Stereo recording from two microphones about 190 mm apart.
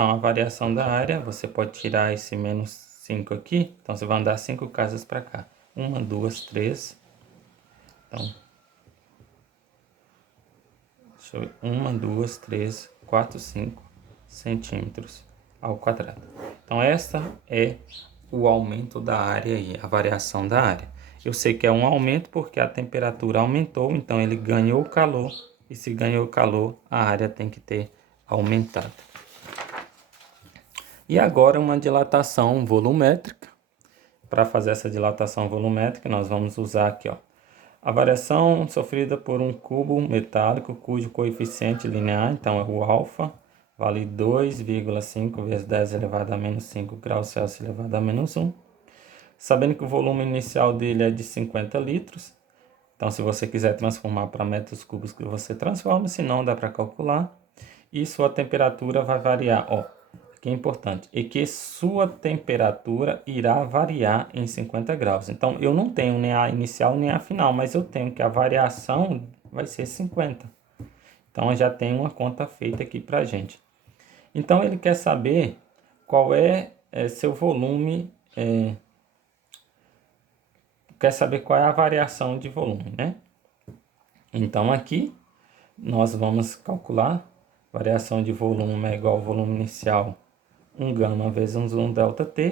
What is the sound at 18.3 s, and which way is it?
Speech, 60° right (ahead or behind).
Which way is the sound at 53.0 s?
45° right (ahead or behind).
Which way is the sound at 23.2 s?
50° right (ahead or behind).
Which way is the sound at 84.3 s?
40° right (ahead or behind).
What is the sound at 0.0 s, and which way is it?
Speech, 50° right (ahead or behind).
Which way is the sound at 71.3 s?
45° right (ahead or behind).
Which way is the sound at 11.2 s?
50° right (ahead or behind).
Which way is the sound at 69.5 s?
40° right (ahead or behind).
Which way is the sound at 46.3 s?
40° right (ahead or behind).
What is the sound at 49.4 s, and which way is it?
Speech, 45° right (ahead or behind).